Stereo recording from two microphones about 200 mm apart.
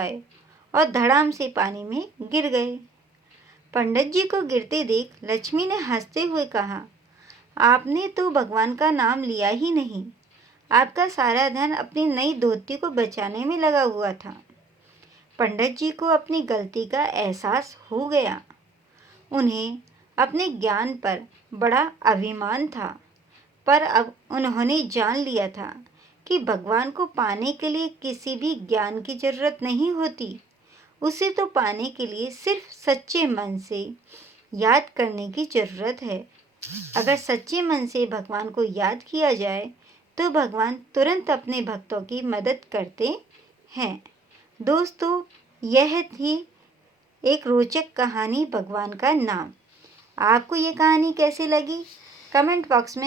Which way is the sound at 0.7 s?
15° right (ahead or behind).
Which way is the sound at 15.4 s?
15° right (ahead or behind).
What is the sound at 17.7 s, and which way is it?
Speech, 15° right (ahead or behind).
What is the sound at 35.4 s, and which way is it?
Speech, 15° right (ahead or behind).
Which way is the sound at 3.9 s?
15° right (ahead or behind).